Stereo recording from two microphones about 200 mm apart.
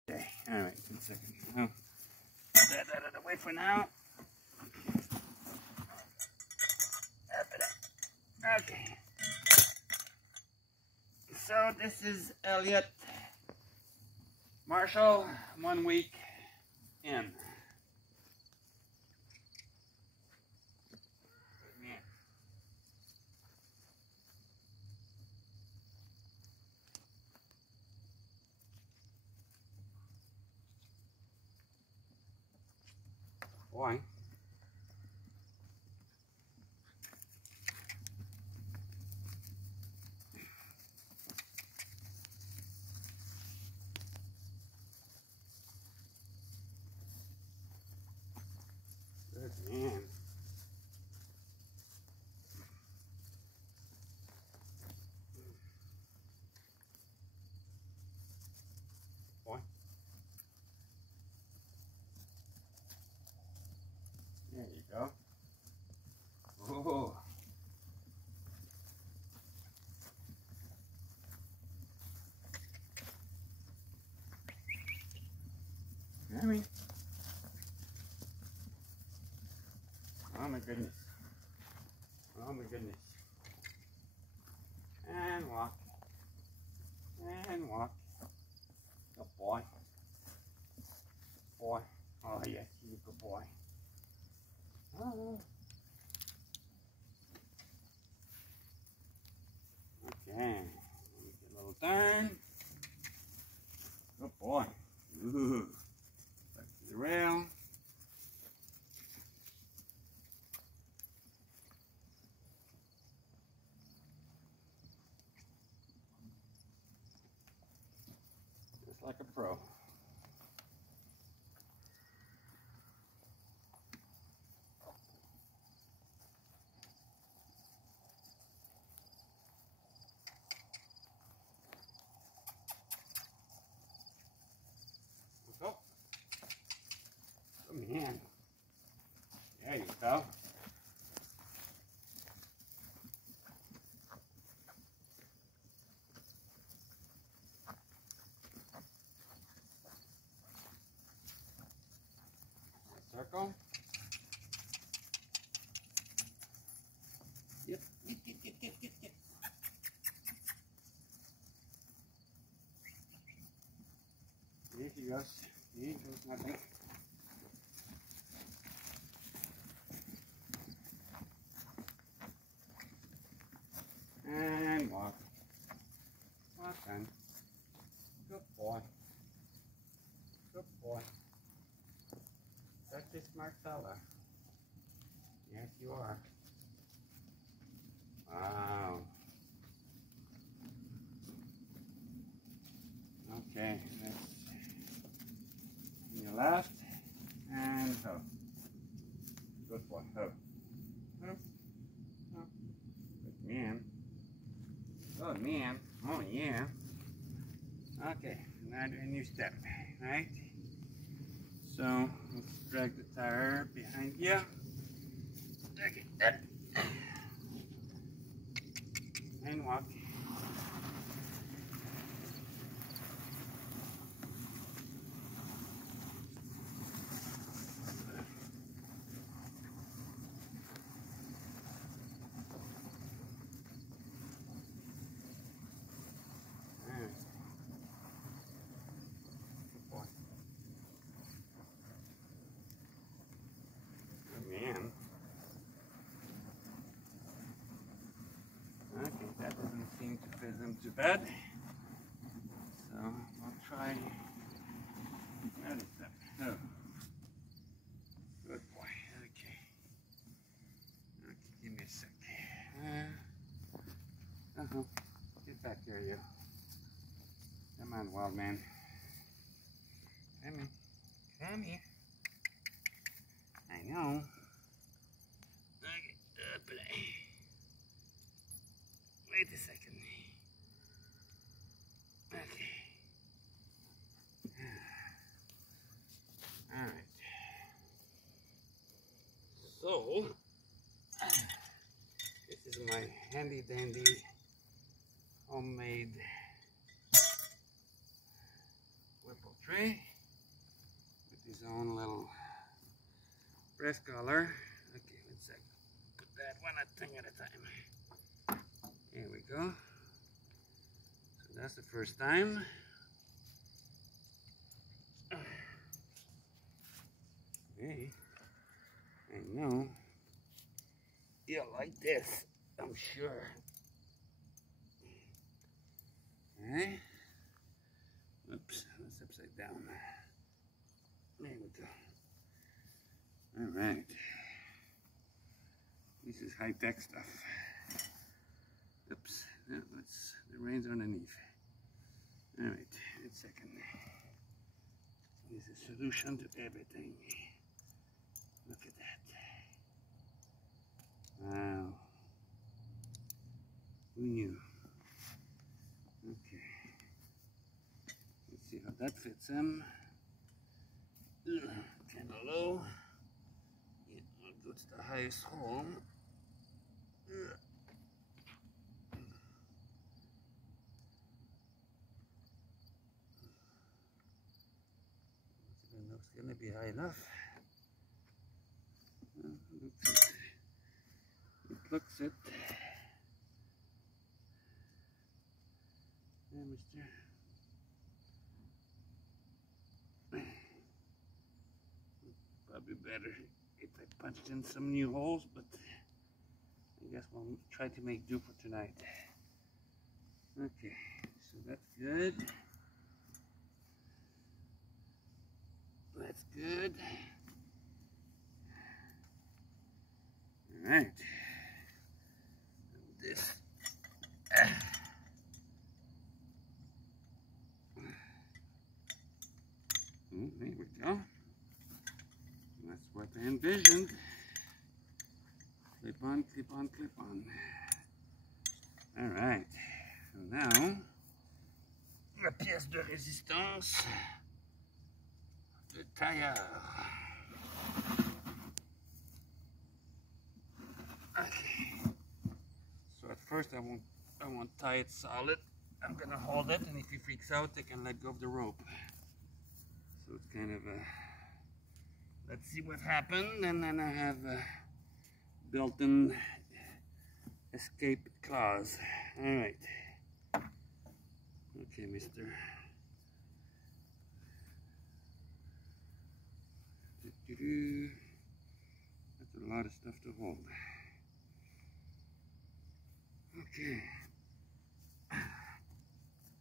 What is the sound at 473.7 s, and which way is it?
A man's voice, centre (ahead or behind).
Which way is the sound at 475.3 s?
5° right (ahead or behind).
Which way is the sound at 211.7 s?
10° right (ahead or behind).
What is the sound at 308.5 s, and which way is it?
Cricket, 10° left (ahead or behind).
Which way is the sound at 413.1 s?
15° right (ahead or behind).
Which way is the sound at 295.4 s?
10° right (ahead or behind).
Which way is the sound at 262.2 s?
5° right (ahead or behind).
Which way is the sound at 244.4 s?
10° right (ahead or behind).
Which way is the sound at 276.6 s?
Centre (ahead or behind).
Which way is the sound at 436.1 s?
10° right (ahead or behind).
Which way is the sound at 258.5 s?
Centre (ahead or behind).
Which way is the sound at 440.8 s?
25° right (ahead or behind).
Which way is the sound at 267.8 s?
5° left (ahead or behind).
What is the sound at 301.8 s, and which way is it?
Speech, 5° left (ahead or behind).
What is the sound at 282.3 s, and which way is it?
Cricket, 10° left (ahead or behind).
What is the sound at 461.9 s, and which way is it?
Speech, 15° left (ahead or behind).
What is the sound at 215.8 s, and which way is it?
Speech, 5° right (ahead or behind).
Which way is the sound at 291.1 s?
30° right (ahead or behind).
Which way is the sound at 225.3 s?
25° left (ahead or behind).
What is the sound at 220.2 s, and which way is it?
Boat, 15° right (ahead or behind).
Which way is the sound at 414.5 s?
10° right (ahead or behind).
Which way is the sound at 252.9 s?
5° left (ahead or behind).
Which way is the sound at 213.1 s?
5° right (ahead or behind).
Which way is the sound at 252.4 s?
25° left (ahead or behind).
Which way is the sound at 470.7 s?
Centre (ahead or behind).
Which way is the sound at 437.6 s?
20° right (ahead or behind).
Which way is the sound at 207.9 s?
5° right (ahead or behind).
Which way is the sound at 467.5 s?
35° left (ahead or behind).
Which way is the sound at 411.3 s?
10° right (ahead or behind).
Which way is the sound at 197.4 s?
20° right (ahead or behind).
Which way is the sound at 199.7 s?
10° right (ahead or behind).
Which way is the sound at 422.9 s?
10° right (ahead or behind).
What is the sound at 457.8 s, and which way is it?
Speech, 15° left (ahead or behind).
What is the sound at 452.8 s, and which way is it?
A man's voice, centre (ahead or behind).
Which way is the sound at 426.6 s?
10° right (ahead or behind).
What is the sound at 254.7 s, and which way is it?
Vehicle, 30° left (ahead or behind).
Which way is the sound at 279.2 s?
10° left (ahead or behind).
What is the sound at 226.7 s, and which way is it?
Vehicle, 25° left (ahead or behind).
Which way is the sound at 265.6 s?
30° left (ahead or behind).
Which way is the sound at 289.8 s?
30° right (ahead or behind).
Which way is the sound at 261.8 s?
Centre (ahead or behind).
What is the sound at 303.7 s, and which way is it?
Speech, 10° left (ahead or behind).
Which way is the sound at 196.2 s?
25° right (ahead or behind).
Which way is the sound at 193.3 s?
20° right (ahead or behind).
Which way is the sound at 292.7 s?
30° right (ahead or behind).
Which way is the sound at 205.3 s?
5° right (ahead or behind).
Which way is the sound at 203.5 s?
15° right (ahead or behind).